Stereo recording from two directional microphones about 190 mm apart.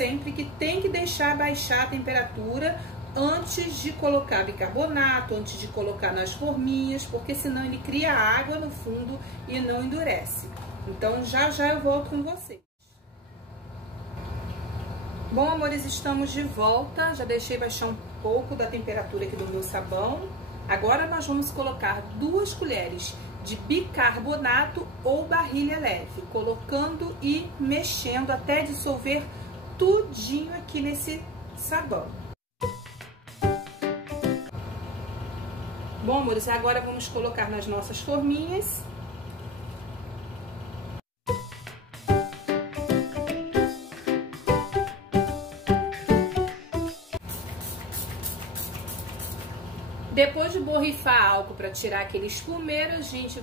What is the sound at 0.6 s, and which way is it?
A woman's voice, 55° right (ahead or behind).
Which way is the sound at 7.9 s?
60° right (ahead or behind).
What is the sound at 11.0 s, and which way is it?
A woman's voice, 55° right (ahead or behind).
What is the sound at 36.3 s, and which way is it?
A woman's voice, 45° right (ahead or behind).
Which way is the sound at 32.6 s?
Centre (ahead or behind).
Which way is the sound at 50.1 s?
55° right (ahead or behind).